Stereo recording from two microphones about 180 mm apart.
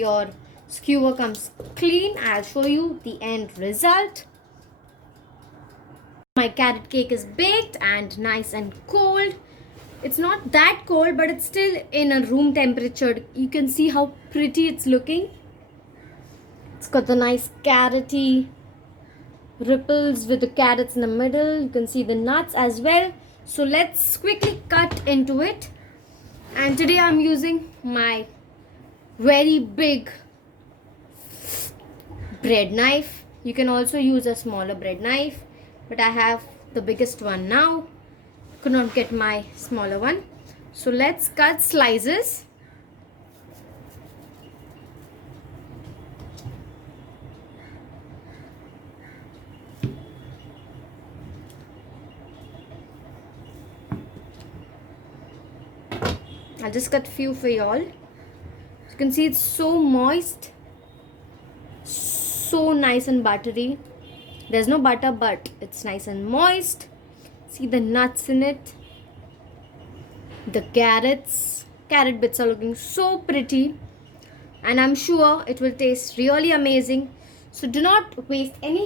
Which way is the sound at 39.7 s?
60° left (ahead or behind).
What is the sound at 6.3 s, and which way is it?
A woman's voice, 40° left (ahead or behind).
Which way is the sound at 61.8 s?
40° left (ahead or behind).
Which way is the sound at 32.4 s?
50° left (ahead or behind).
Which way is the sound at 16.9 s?
20° left (ahead or behind).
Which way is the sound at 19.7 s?
30° left (ahead or behind).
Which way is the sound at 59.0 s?
65° left (ahead or behind).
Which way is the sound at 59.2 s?
60° left (ahead or behind).